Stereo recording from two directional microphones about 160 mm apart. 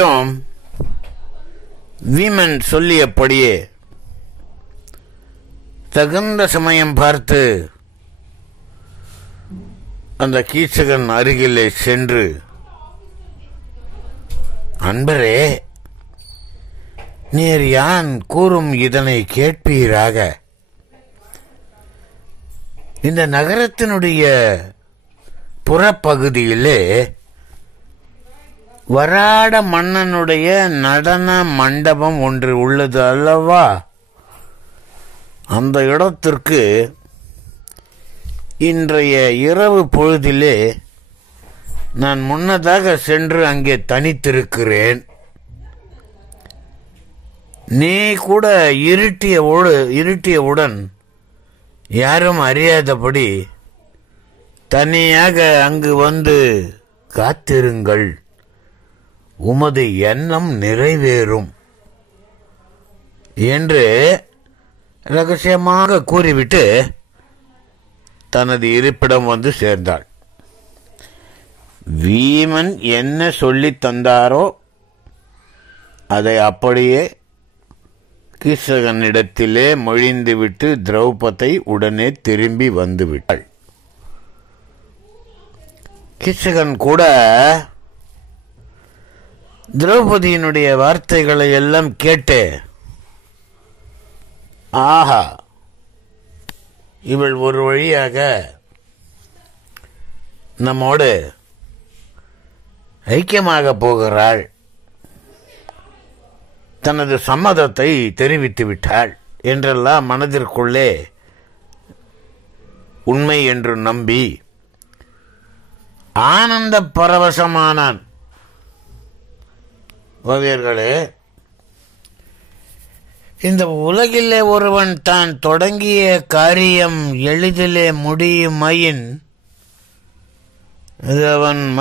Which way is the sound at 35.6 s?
15° right (ahead or behind).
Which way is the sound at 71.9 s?
20° right (ahead or behind).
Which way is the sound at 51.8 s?
15° right (ahead or behind).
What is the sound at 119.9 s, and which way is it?
Speech, 20° right (ahead or behind).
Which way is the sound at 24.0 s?
20° right (ahead or behind).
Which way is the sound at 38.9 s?
20° right (ahead or behind).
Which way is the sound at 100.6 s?
15° right (ahead or behind).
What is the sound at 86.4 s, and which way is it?
Speech, 15° right (ahead or behind).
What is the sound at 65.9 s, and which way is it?
Speech, 30° right (ahead or behind).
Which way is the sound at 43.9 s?
10° right (ahead or behind).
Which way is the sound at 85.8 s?
25° right (ahead or behind).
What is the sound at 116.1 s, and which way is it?
A man's voice, 15° right (ahead or behind).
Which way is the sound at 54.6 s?
30° right (ahead or behind).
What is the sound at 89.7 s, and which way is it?
Speech, 25° right (ahead or behind).